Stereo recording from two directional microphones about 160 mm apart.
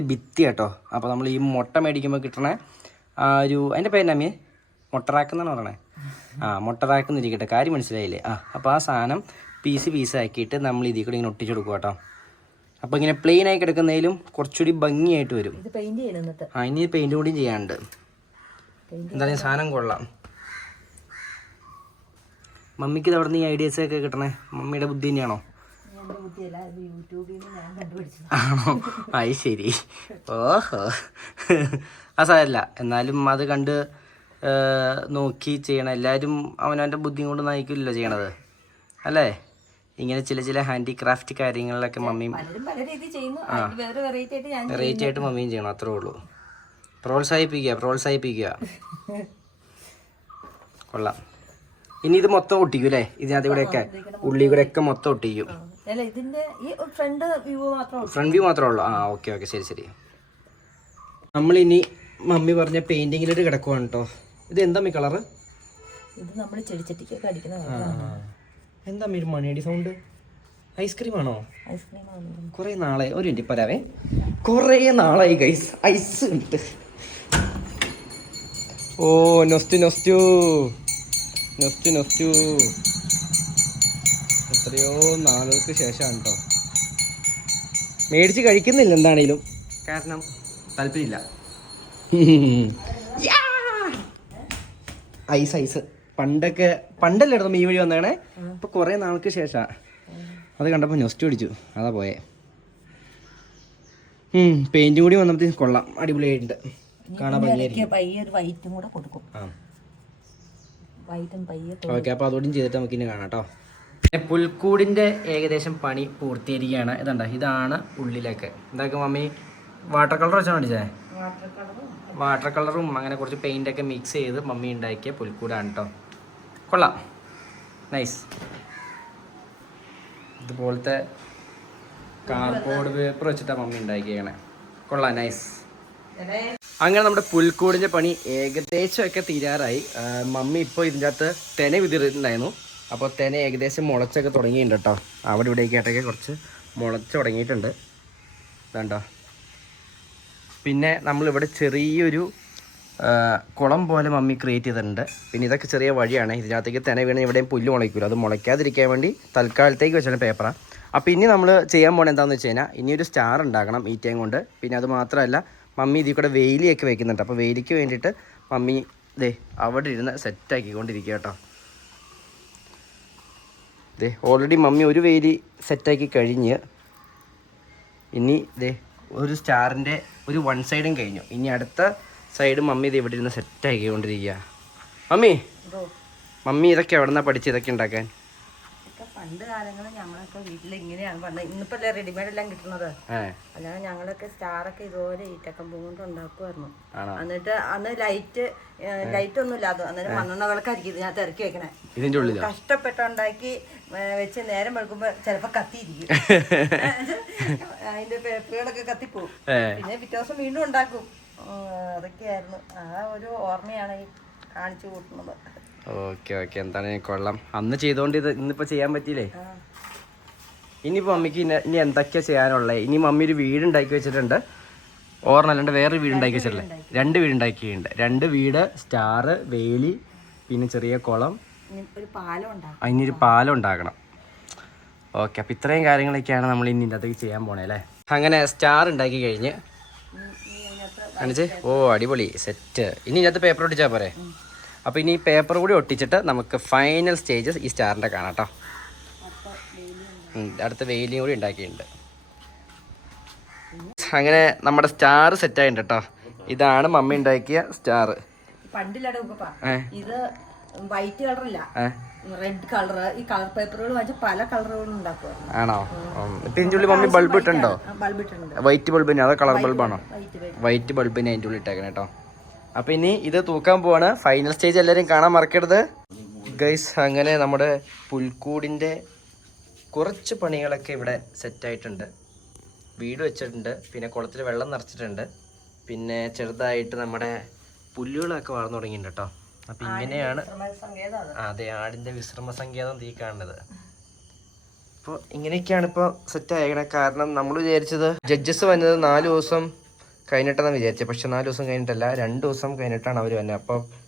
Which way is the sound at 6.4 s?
15° right (ahead or behind).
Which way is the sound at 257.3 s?
5° right (ahead or behind).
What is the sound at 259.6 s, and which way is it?
Speech, 10° right (ahead or behind).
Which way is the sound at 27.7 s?
5° right (ahead or behind).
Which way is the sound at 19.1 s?
Centre (ahead or behind).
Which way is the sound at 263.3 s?
Centre (ahead or behind).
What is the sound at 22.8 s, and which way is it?
Speech, 15° right (ahead or behind).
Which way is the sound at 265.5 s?
20° right (ahead or behind).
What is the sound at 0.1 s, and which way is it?
Speech, 15° right (ahead or behind).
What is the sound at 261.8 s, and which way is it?
Speech, 10° right (ahead or behind).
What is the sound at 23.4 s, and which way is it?
Speech, 15° right (ahead or behind).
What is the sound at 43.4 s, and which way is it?
Speech, 5° right (ahead or behind).